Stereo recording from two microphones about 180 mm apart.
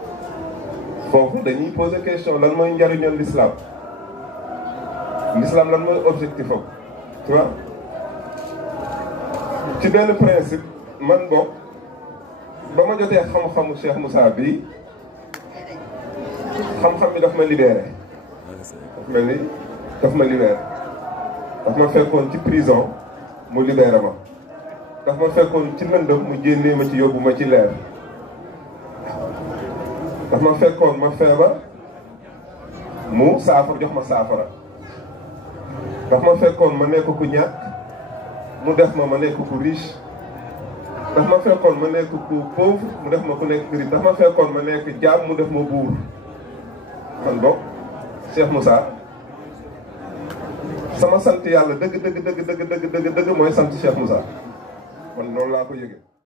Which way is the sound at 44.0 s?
60° right (ahead or behind).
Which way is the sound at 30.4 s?
60° right (ahead or behind).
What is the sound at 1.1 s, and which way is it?
A man's voice, 60° right (ahead or behind).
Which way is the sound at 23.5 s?
60° right (ahead or behind).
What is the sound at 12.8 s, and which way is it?
A man's voice, 60° right (ahead or behind).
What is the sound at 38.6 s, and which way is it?
A man's voice, 60° right (ahead or behind).